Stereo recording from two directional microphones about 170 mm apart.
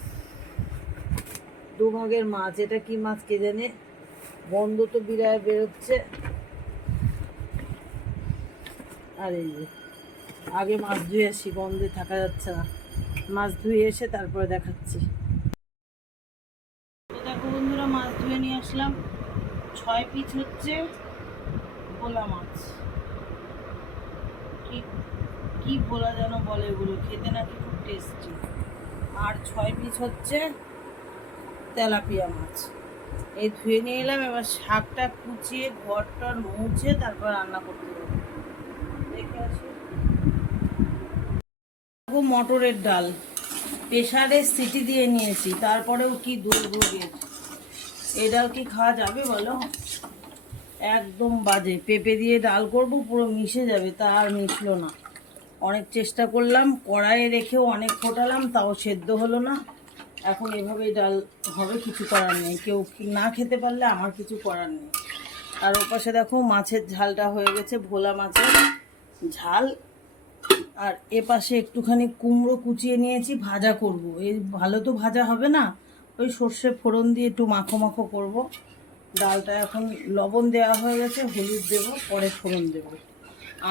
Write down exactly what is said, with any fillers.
দুভাগের মাছ, এটা কি মাছ কে জানে, গন্ধ তো বিরাট বেরোচ্ছে। আর এই যে আগে মাছ ধুয়ে আসি, গন্ধে থাকা যাচ্ছে না, মাছ ধুয়ে এসে তারপরে দেখাচ্ছি। তো দেখো বন্ধুরা, মাছ ধুয়ে নিয়ে আসলাম, ছয় পিস হচ্ছে ভোলা মাছ। কি কি ভোলা যেন বলে এগুলো, খেতে নাকি খুব টেস্টি। আর ছয় পিস হচ্ছে তেলাপিয়া মাছ। এই ধুয়ে নিয়ে এলাম, এবার শাকটা কুচিয়ে ঘরটার মুছে তারপর রান্না করতে হবে। দেখে আসি। মটরের ডাল প্রেসারে সিটি দিয়ে নিয়েছি, তারপরেও কি দুর্ভোগের, এটাও কি খাওয়া যাবে বলো? একদম বাজে। পেঁপে দিয়ে ডাল করব, পুরো মিশে যাবে, তা আর মিশলো না। অনেক চেষ্টা করলাম, কড়াইয়ে রেখেও অনেক ফোটালাম, তাও সেদ্ধ হলো না। এখন এভাবেই ডাল হবে, কিছু করার নেই। কেউ না খেতে পারলে আমার কিছু করার নেই। আর ওপাশে দেখো মাছের ঝালটা হয়ে গেছে, ভোলা মাছের ঝাল। আর এপাশে একটুখানি কুমড়ো কুচিয়ে নিয়েছি, ভাজা করব। এই ভালো তো ভাজা হবে না, ওই সর্ষে ফোড়ন দিয়ে একটু মাখো মাখো করব। ডালটা এখন লবণ দেওয়া হয়ে গেছে, হলুদ দেবো, পরে ফোড়ন দেবো।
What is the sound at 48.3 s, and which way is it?
Speech, 65° left (ahead or behind).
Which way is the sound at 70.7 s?
60° left (ahead or behind).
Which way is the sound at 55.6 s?
75° left (ahead or behind).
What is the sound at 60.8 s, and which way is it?
Speech, 75° left (ahead or behind).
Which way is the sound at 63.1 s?
70° left (ahead or behind).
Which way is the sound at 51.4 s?
60° left (ahead or behind).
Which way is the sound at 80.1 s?
75° left (ahead or behind).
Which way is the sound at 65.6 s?
75° left (ahead or behind).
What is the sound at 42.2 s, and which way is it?
Speech, 70° left (ahead or behind).